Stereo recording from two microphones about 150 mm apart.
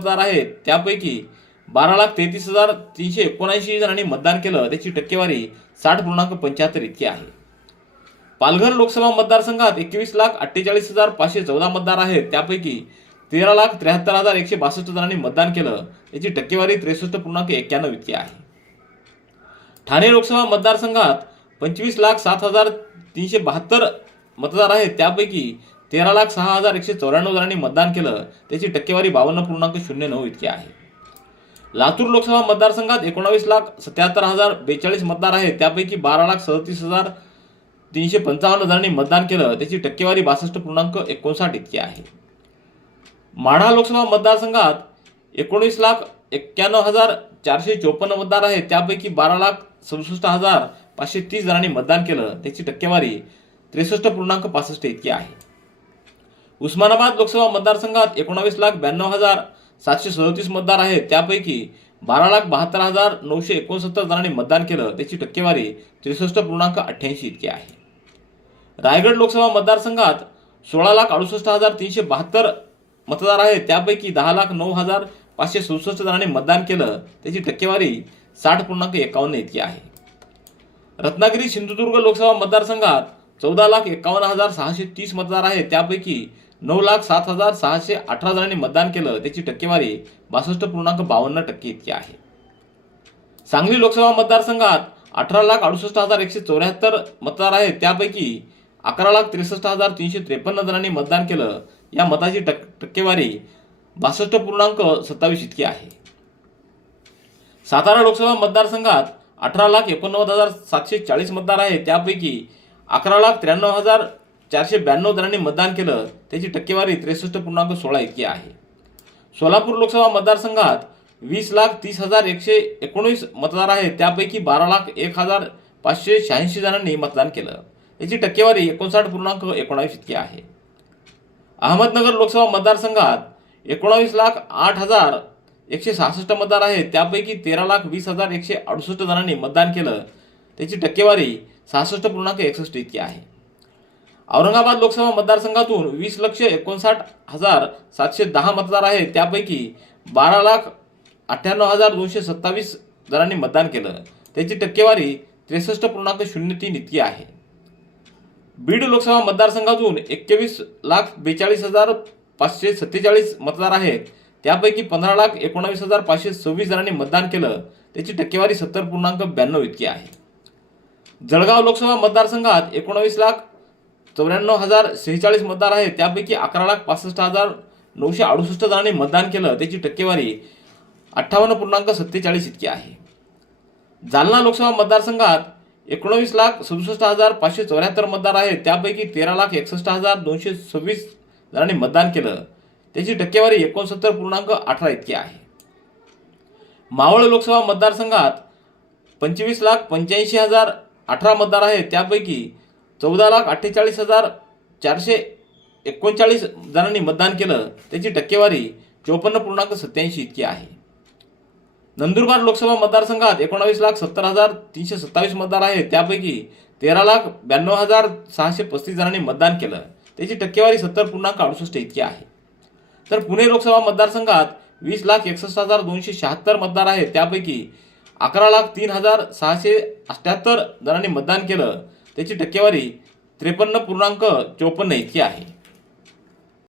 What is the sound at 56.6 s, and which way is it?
Speech, 10° left (ahead or behind).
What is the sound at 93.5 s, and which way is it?
Speech, 10° left (ahead or behind).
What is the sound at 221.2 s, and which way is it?
Speech, 15° left (ahead or behind).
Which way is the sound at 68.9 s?
10° left (ahead or behind).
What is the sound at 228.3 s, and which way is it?
Speech, 15° left (ahead or behind).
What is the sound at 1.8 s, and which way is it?
Speech, 10° left (ahead or behind).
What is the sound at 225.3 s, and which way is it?
Speech, 15° left (ahead or behind).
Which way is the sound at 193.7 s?
15° left (ahead or behind).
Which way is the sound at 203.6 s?
15° left (ahead or behind).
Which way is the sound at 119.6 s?
15° left (ahead or behind).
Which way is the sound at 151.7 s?
10° left (ahead or behind).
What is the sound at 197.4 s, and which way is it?
Speech, 15° left (ahead or behind).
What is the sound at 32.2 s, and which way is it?
Speech, 15° left (ahead or behind).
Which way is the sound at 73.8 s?
10° left (ahead or behind).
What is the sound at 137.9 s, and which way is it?
Speech, 15° left (ahead or behind).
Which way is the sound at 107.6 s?
15° left (ahead or behind).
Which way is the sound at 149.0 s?
10° left (ahead or behind).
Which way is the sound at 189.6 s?
10° left (ahead or behind).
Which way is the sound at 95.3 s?
10° left (ahead or behind).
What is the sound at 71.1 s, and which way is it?
Speech, 10° left (ahead or behind).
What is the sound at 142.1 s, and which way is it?
Speech, 10° left (ahead or behind).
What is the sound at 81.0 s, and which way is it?
Speech, 10° left (ahead or behind).